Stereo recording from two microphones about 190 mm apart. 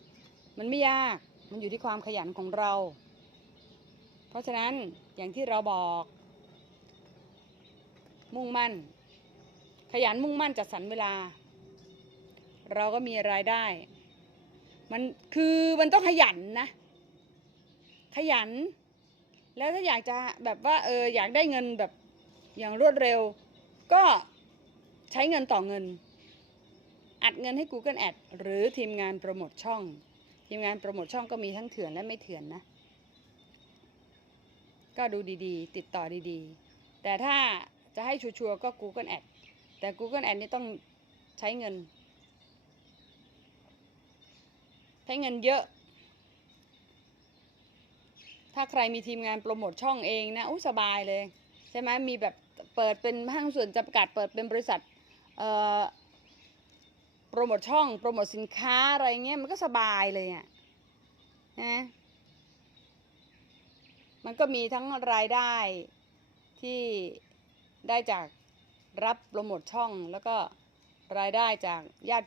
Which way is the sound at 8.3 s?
25° right (ahead or behind).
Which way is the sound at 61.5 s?
20° right (ahead or behind).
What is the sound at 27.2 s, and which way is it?
A woman's voice, 30° right (ahead or behind).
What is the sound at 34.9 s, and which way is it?
A woman's voice, 30° right (ahead or behind).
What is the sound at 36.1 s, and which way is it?
A woman's voice, 30° right (ahead or behind).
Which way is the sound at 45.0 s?
30° right (ahead or behind).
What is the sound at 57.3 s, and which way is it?
A woman's voice, 30° right (ahead or behind).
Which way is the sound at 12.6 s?
30° right (ahead or behind).